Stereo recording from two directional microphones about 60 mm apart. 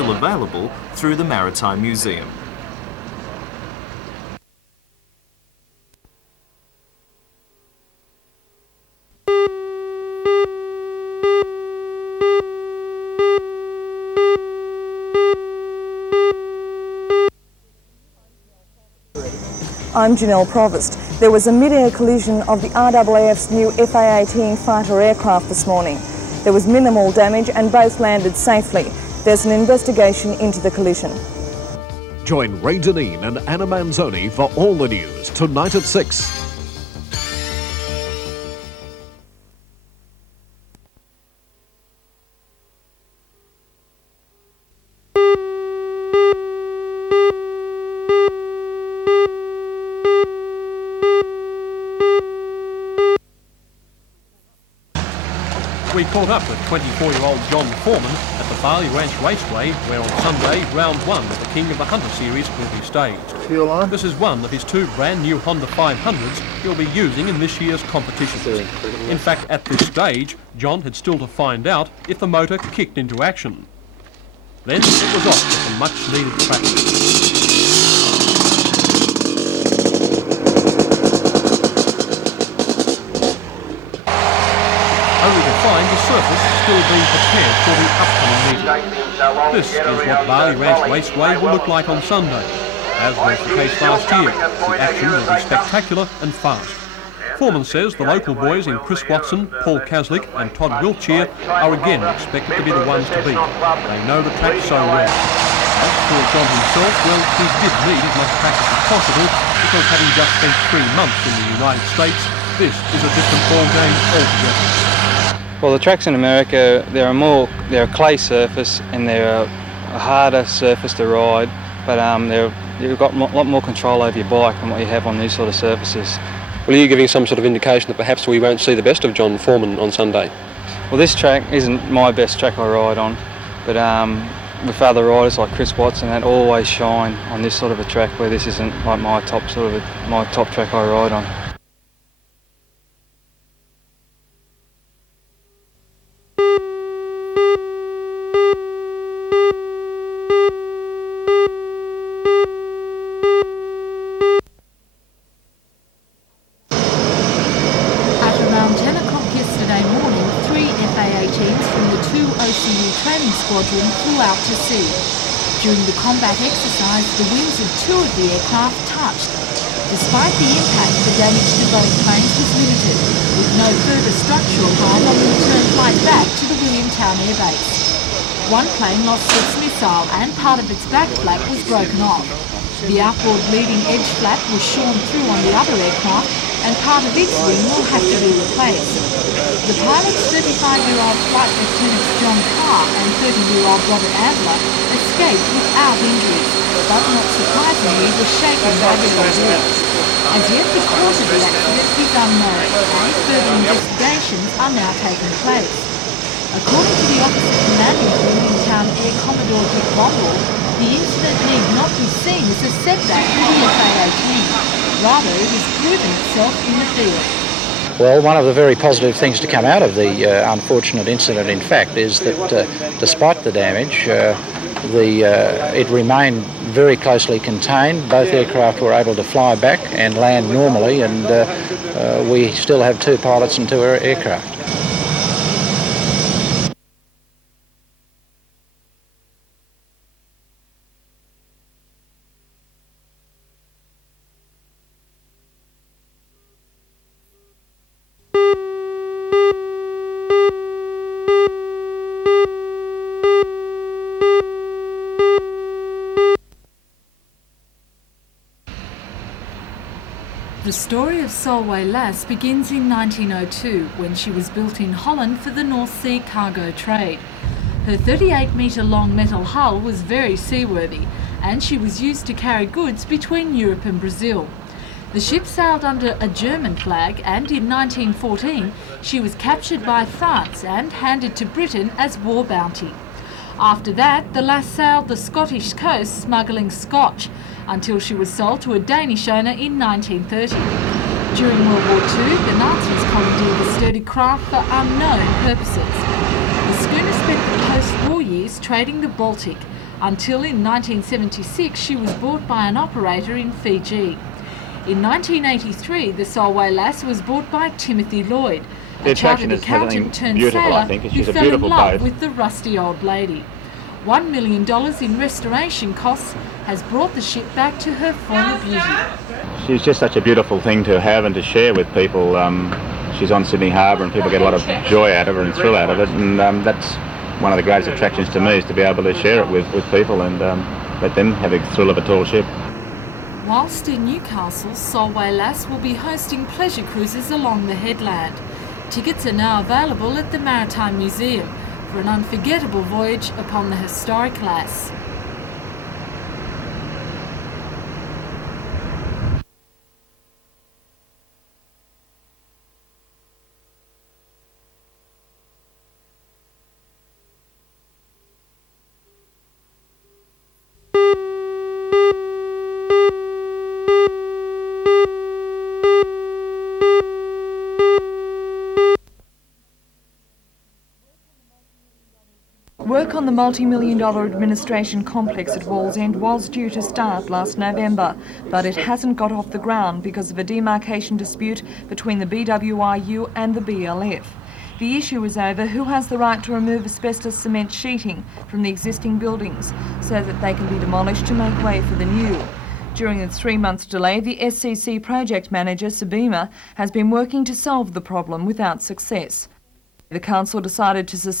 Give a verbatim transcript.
available through the Maritime Museum. I'm Janelle Provost. There was a mid-air collision of the R A A F's new F A eighteen fighter aircraft this morning. There was minimal damage and both landed safely. There's an investigation into the collision. Join Ray Deneen and Anna Manzoni for all the news tonight at six. We caught up with twenty-four-year-old John Foreman at the Farley Ranch Raceway, where on Sunday, round one of the King of the Hunter series will be staged. Fuel on. This is one of his two brand new Honda five hundreds he'll be using in this year's competitions. In fact, at this stage, John had still to find out if the motor kicked into action. Then it was off with some much-needed practice. Only to find the surface still being prepared for the upcoming meeting. This is what Farley Ranch Raceway will look like on Sunday. As was the case last year, the action will be spectacular and fast. Foreman says the local boys in Chris Watson, Paul Kaslik and Todd Wiltshire are again expected to be the ones to beat. They know the track so well. As for John himself, well, he did need as much practice as possible because having just spent three months in the United States, this is a different ball game altogether. Well, the tracks in America, they're a more, they're a clay surface and they're a, a harder surface to ride, but um, they're, you've got a lot more control over your bike than what you have on these sort of surfaces. Well, are you giving some sort of indication that perhaps we won't see the best of John Foreman on Sunday? Well, this track isn't my best track I ride on, but um, with other riders like Chris Watson, that always shine on this sort of a track where this isn't like my top sort of a, my top track I ride on. Flew out to sea. During the combat exercise, the wings of two of the aircraft touched. Despite the impact, the damage to both planes was limited, with no further structural harm on the return flight back to the Williamtown Air Base. One plane lost its missile and part of its back flap was broken off. The outboard leading edge flap was shorn through on the other aircraft and part of its wing will have to be replaced. The pilot's thirty-five-year-old Flight Lieutenant John Carr and thirty-year-old Robert Adler escaped without injuries, but not surprisingly were shaken by the ordeal. As yet the cause of the accident is unknown and further investigations are now taking place. According to the officer commanding Bordentown Air Commodore Dick Womble, the incident need not be seen as a setback for the F A A team. Rather, it has proven itself in the field. Well, one of the very positive things to come out of the uh, unfortunate incident, in fact, is that uh, despite the damage, uh, the uh, it remained very closely contained. Both aircraft were able to fly back and land normally, and uh, uh, we still have two pilots and two air aircraft. The story of Solway Lass begins in nineteen oh two, when she was built in Holland for the North Sea cargo trade. Her thirty-eight metre long metal hull was very seaworthy, and she was used to carry goods between Europe and Brazil. The ship sailed under a German flag, and in nineteen fourteen she was captured by France and handed to Britain as war bounty. After that, the Lass sailed the Scottish coast smuggling Scotch, until she was sold to a Danish owner in nineteen thirty. During World War Two, the Nazis commandeered the sturdy craft for unknown purposes. The schooner spent the post-war years trading the Baltic, until in nineteen seventy-six she was bought by an operator in Fiji. In nineteen eighty-three, the Solway Lass was bought by Timothy Lloyd, a chartered accountant turned sailor who fell in love with the rusty old lady. One million dollars in restoration costs has brought the ship back to her former beauty. She's just such a beautiful thing to have and to share with people. Um, she's on Sydney Harbour and people get a lot of joy out of her and thrill out of it, and um, that's one of the greatest attractions to me, is to be able to share it with, with people and um, let them have a thrill of a tall ship. Whilst in Newcastle, Solway Lass will be hosting pleasure cruises along the headland. Tickets are now available at the Maritime Museum for an unforgettable voyage upon the historic Lass. Work on the multi-million dollar administration complex at Wallsend was due to start last November, but it hasn't got off the ground because of a demarcation dispute between the B W I U and the B L F. The issue is over who has the right to remove asbestos cement sheeting from the existing buildings so that they can be demolished to make way for the new. During the three-month delay, the S C C project manager, Sabima, has been working to solve the problem without success. The council decided to suspend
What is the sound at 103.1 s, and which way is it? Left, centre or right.
Speech, right.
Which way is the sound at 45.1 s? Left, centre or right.
Centre.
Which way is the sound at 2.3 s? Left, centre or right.
Right.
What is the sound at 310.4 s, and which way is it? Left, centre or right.
A woman's voice, right.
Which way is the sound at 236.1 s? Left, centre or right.
Right.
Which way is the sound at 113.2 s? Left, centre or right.
Right.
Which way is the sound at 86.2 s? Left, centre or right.
Right.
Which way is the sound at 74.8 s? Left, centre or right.
Right.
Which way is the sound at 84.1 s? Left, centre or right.
Right.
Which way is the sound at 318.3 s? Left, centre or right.
Right.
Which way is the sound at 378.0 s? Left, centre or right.
Centre.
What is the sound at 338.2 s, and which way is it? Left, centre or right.
Vehicle, right.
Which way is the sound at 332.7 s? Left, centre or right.
Right.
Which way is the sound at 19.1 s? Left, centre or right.
Right.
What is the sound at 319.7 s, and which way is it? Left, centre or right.
Speech, right.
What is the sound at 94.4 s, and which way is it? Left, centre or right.
Speech, right.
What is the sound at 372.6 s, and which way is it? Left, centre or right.
A man's voice, centre.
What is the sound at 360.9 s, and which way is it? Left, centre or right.
Busy signal, centre.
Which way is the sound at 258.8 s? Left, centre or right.
Right.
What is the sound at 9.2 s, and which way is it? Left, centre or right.
Busy signal, centre.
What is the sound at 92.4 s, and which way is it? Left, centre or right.
Speech, right.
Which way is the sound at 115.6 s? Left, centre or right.
Right.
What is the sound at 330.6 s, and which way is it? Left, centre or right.
Speech, right.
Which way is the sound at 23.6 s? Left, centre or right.
Right.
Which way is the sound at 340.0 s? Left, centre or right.
Right.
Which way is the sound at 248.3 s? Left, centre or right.
Centre.